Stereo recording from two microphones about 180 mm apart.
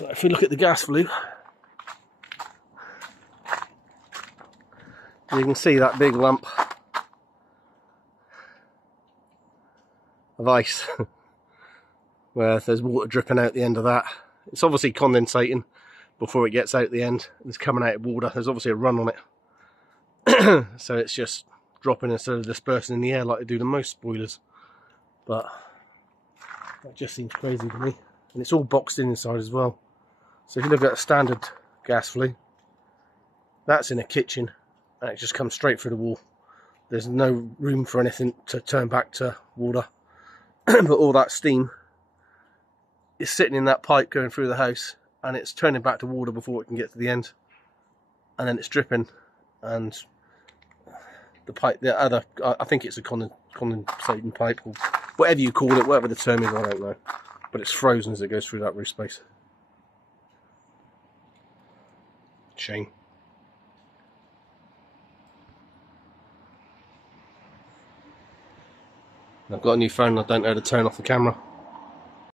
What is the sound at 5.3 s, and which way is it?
Speech, 5° left (ahead or behind).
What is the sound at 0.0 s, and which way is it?
Speech, 40° left (ahead or behind).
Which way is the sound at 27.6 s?
Centre (ahead or behind).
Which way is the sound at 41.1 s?
Centre (ahead or behind).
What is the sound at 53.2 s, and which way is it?
Speech, 5° left (ahead or behind).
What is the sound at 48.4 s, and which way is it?
Speech, centre (ahead or behind).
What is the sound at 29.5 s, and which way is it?
Speech, 20° left (ahead or behind).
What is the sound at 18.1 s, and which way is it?
Speech, 5° right (ahead or behind).